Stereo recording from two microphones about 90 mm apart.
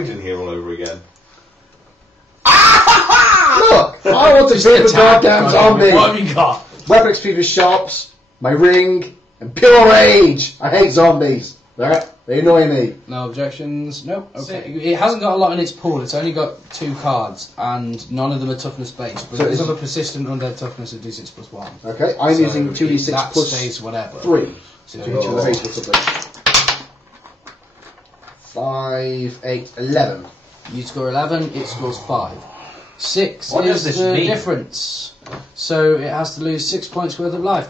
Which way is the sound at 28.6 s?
10° left (ahead or behind).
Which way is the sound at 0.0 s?
25° right (ahead or behind).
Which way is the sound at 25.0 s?
20° left (ahead or behind).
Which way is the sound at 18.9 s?
Centre (ahead or behind).